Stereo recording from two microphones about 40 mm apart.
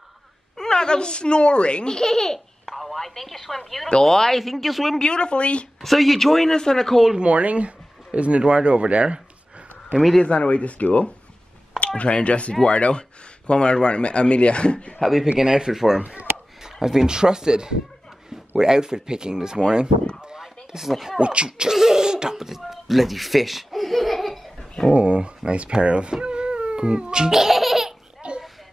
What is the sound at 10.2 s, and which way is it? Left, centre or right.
Speech, left.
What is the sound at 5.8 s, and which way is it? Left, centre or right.
Speech, centre.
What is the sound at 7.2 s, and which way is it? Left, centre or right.
Speech, right.